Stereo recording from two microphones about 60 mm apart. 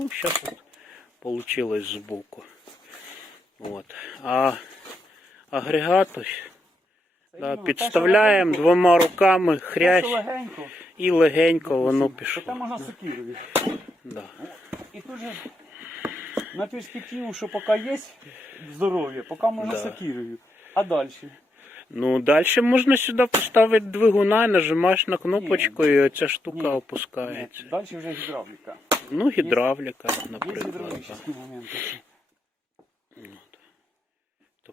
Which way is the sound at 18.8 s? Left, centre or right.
Right.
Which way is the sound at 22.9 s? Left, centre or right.
Right.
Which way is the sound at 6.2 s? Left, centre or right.
Centre.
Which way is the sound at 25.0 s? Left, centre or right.
Right.